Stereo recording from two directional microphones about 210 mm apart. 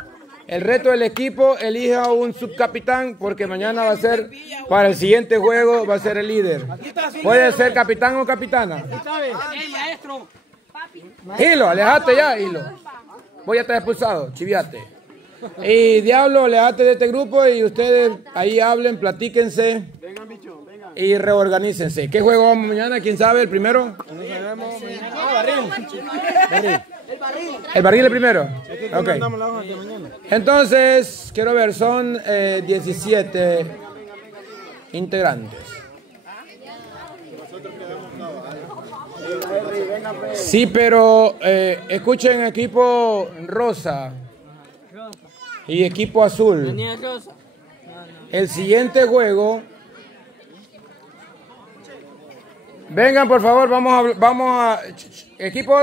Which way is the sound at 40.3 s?
30° right (ahead or behind).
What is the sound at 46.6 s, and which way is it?
Speech, 20° left (ahead or behind).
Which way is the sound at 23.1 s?
30° right (ahead or behind).